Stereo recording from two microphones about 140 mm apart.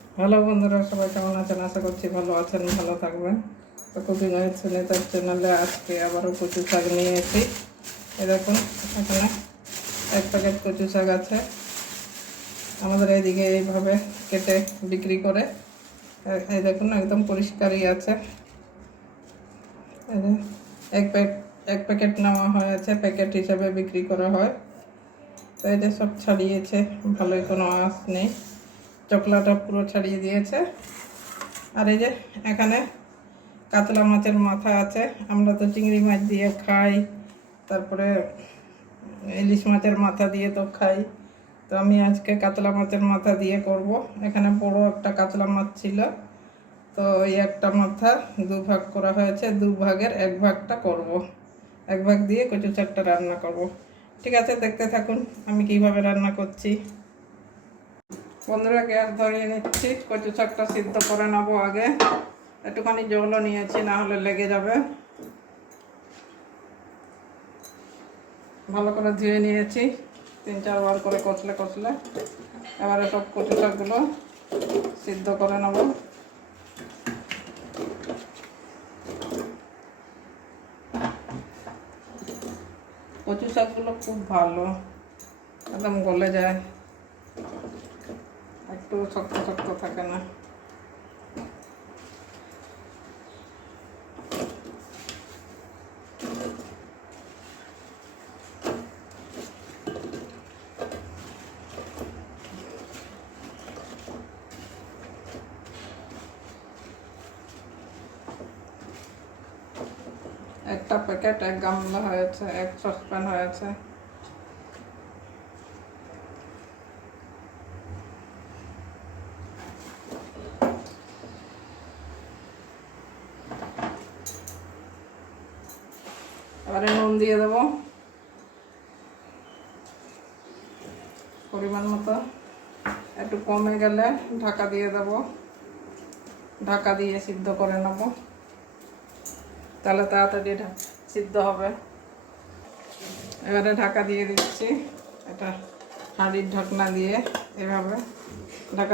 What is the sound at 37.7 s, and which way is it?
Speech, 90° left.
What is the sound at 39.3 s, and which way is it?
Speech, 90° left.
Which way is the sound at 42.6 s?
85° left.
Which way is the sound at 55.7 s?
70° left (ahead or behind).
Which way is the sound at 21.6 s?
90° left.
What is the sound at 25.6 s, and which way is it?
Speech, 90° left.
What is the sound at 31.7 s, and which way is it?
Speech, 90° left.